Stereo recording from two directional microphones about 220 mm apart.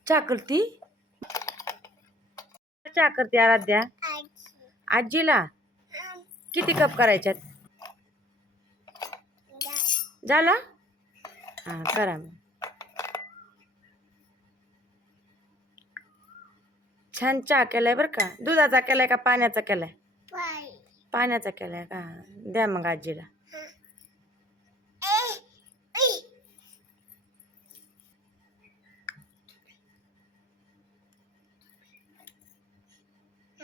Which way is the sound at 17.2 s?
10° right (ahead or behind).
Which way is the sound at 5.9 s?
15° right (ahead or behind).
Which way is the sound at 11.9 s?
10° right (ahead or behind).